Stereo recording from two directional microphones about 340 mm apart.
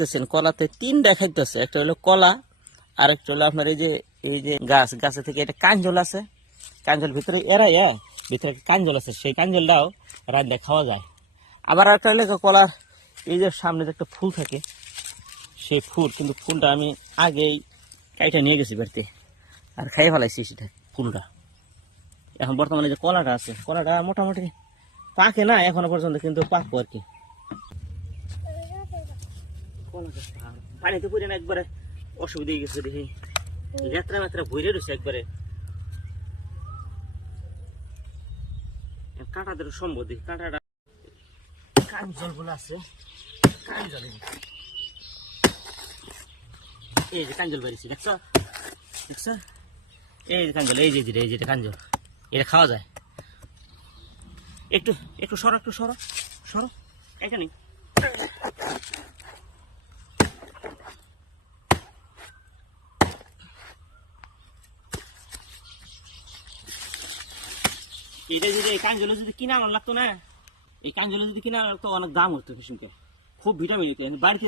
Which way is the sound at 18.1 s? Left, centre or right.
Right.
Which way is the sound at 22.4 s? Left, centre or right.
Centre.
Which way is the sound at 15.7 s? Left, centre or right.
Centre.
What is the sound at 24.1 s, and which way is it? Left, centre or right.
Speech, right.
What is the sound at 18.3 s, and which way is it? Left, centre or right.
A man's voice, centre.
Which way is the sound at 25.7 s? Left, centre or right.
Right.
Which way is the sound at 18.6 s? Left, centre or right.
Centre.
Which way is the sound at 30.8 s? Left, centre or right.
Left.